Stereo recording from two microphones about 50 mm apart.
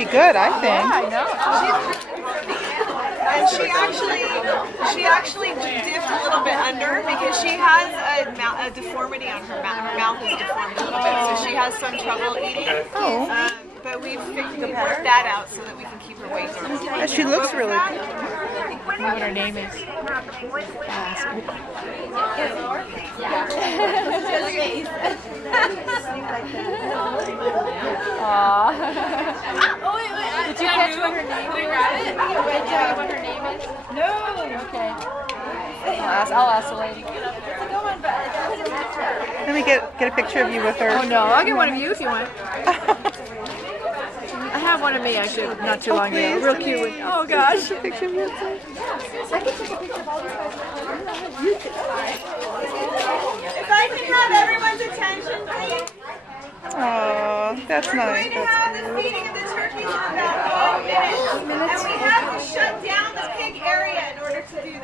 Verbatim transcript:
Good, I think. Yeah, I know. And she actually, she actually dipped a little bit under because she has a, a deformity on her mouth. Her mouth is deformed a little bit, so she has some trouble eating. Oh. Um, but we've, we've worked that out so that we can keep her weight normal. Yeah, she looks really good. I don't know what her name is. Aww. Oh, wait, wait. Did you catch what her name is? Did I grab it? Did you tell me what her name is? No. Okay. I'll ask, I'll ask the lady. Let me get get a picture of you with her. Oh no, I'll get one of you if you want. I have one of me actually not too long ago. Real cute one. Oh gosh. Take a picture of you. I can take a picture of all these guys. If I can have everyone's attention, please. Oh, that's We're nice. We're going to that's have the feeding of the turkeys in about five minutes. And we have to shut down the pig area in order to do that.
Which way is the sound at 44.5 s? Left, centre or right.
Left.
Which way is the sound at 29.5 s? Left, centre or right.
Centre.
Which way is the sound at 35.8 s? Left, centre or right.
Left.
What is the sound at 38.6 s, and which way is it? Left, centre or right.
Chatter, centre.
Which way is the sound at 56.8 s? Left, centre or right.
Centre.